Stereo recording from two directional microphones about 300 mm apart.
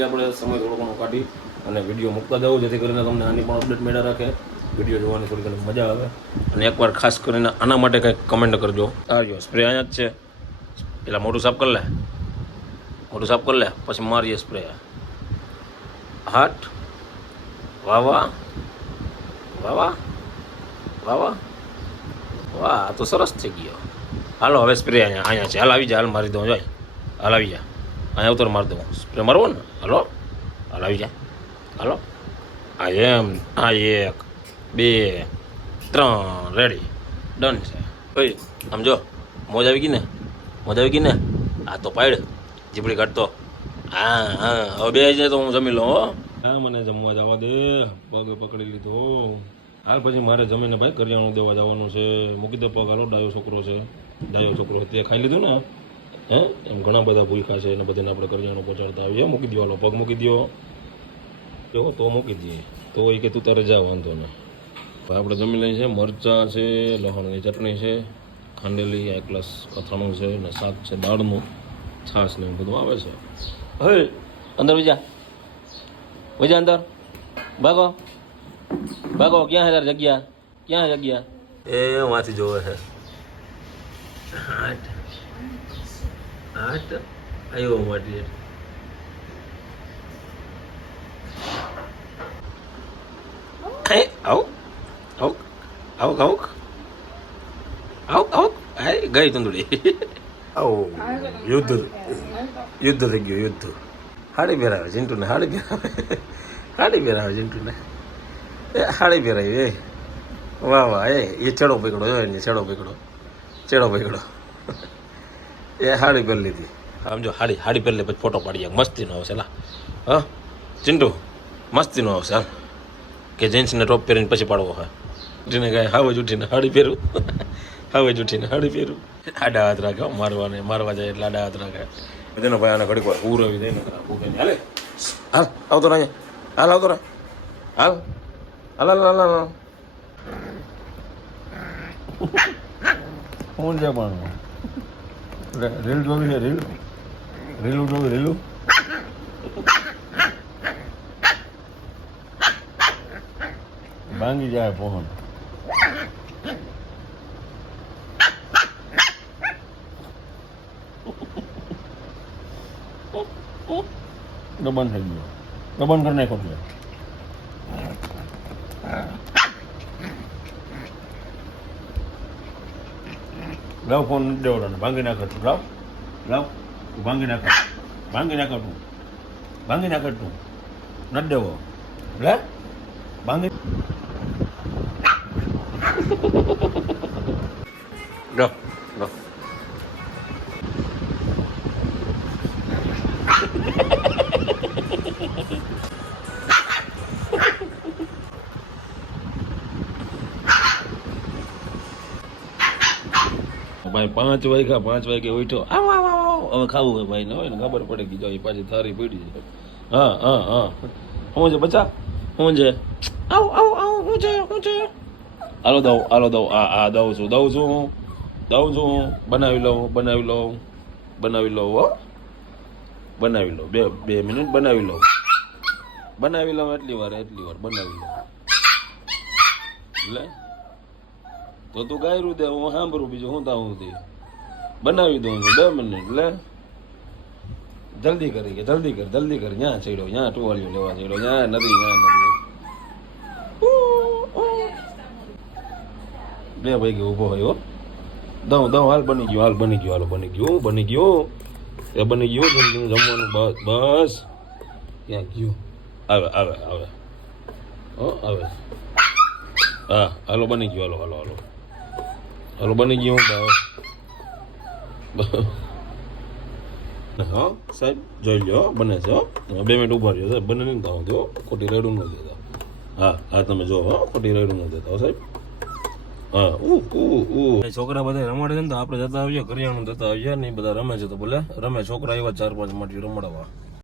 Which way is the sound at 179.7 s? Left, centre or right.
Centre.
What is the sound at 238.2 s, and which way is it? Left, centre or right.
Speech, centre.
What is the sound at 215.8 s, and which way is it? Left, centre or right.
A man's voice, centre.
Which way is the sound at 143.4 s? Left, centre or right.
Centre.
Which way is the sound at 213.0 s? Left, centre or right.
Centre.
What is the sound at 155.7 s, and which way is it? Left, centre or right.
Dog, centre.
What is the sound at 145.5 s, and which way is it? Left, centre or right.
Speech, centre.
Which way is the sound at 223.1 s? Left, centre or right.
Centre.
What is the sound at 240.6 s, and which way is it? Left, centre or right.
Speech, centre.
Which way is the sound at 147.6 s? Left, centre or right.
Centre.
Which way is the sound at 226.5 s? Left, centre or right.
Centre.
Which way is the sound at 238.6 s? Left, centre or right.
Centre.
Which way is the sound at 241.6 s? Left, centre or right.
Centre.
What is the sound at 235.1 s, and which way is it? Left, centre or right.
A man's voice, centre.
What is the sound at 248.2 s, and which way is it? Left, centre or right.
A man's voice, centre.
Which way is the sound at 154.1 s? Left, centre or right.
Centre.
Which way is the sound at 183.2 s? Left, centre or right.
Centre.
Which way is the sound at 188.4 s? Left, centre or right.
Centre.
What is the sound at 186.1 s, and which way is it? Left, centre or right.
Vehicle, centre.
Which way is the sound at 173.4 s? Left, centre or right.
Centre.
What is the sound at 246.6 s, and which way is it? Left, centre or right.
Speech, centre.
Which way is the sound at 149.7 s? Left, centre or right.
Centre.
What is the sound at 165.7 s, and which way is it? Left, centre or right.
A man's voice, centre.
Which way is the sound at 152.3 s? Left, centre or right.
Centre.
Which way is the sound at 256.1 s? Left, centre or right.
Centre.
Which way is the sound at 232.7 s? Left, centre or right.
Centre.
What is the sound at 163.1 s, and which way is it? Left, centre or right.
Child singing, centre.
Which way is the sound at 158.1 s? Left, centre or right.
Centre.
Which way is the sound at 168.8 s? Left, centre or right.
Centre.